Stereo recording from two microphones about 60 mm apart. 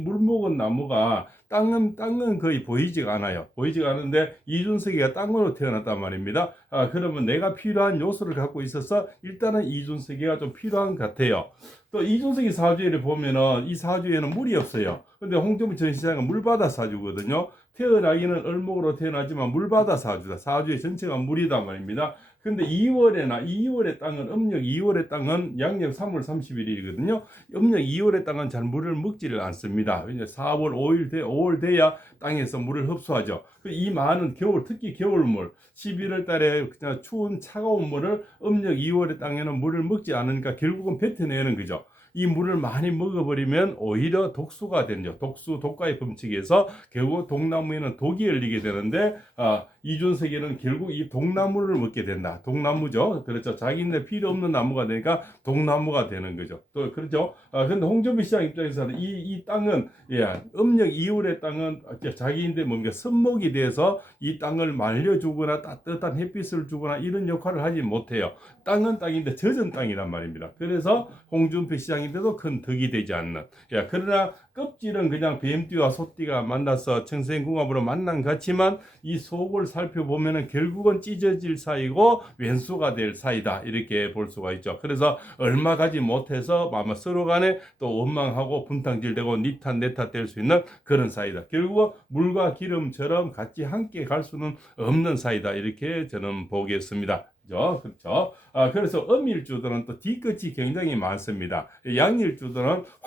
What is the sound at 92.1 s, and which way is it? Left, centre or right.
Speech, centre.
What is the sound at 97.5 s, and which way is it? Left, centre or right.
Speech, left.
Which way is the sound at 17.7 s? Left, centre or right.
Left.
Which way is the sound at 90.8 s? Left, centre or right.
Left.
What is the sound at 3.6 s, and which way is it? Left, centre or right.
Speech, left.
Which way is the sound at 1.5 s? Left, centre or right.
Left.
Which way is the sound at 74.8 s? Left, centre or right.
Left.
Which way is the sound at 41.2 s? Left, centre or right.
Left.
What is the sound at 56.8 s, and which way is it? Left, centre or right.
Speech, left.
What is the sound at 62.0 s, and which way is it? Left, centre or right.
Speech, left.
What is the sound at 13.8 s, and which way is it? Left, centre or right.
Speech, left.